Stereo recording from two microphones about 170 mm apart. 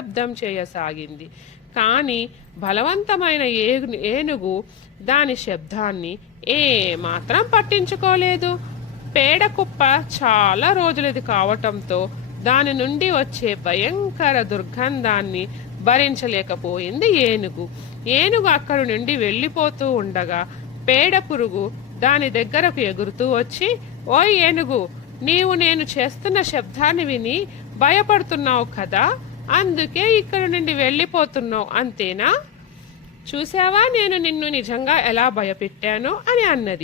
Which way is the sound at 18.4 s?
45° left (ahead or behind).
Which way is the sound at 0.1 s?
40° left (ahead or behind).